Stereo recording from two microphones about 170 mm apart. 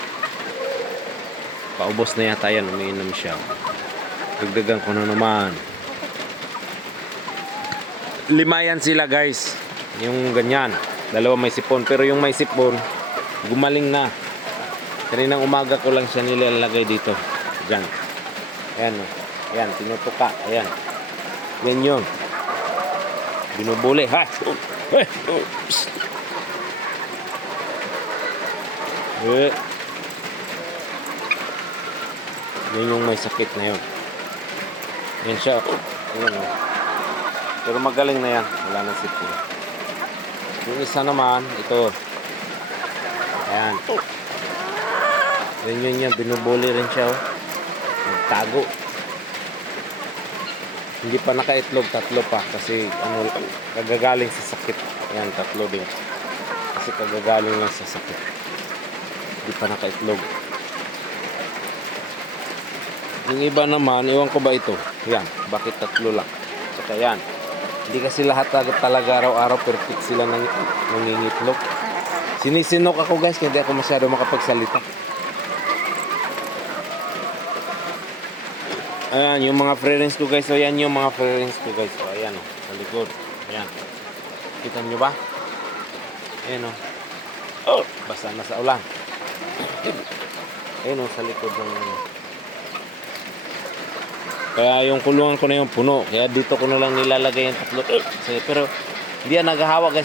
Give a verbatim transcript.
Paubos na yata yan, umiinom siya. Dagdagan ko na naman. Lima yan sila guys. Yung ganyan. Dalawa may sipon. Pero yung may sipon, gumaling na. Kaninang umaga ko lang siya nilalagay dito. Diyan. Ayan o. Ayan, tinutuka. Ayan. Yan yun. Binubuli. Ha? Eh. Eh. Yan yung may sakit na yun. Yan siya. Ayan o. Pero magaling na yan. Wala na sipon. Yung isa naman, ito. Ayan. Yan yun yan. Binubuli rin siya o. Nagtago. Hindi pa nakaitlog, tatlo pa kasi ano, kagagaling sa sakit. Ayan, tatlo din. Kasi kagagaling lang sa sakit. Hindi pa nakaitlog. Yung iba naman, iwan ko ba ito? Ayan, bakit tatlo lang? Saka yan. Hindi kasi lahat talaga araw-araw perfect sila nang nangingitlog. Sinisinok ako guys, hindi ako masyado makapagsalita. Ayan, yung mga friends ko guys. So, ayan yung mga friends ko guys. So, ayan o, oh, sa likod. Ayan. Kita nyo ba? Ayan o. Oh. Oh, basta na sa ulan. Ayan o, sa likod ng... Kaya yung kulungan ko na yung puno. Kaya dito ko na lang nilalagay yung tatlo. Pero, hindi yan naghahawa guys.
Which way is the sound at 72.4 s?
15° left (ahead or behind).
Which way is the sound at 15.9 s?
40° left (ahead or behind).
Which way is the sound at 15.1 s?
20° left (ahead or behind).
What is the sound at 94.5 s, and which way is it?
Speech, 30° left (ahead or behind).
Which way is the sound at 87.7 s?
5° left (ahead or behind).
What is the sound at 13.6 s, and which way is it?
Speech, 35° left (ahead or behind).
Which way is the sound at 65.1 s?
15° left (ahead or behind).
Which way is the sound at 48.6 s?
15° left (ahead or behind).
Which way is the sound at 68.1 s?
15° left (ahead or behind).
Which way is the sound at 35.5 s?
25° left (ahead or behind).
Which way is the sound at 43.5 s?
25° left (ahead or behind).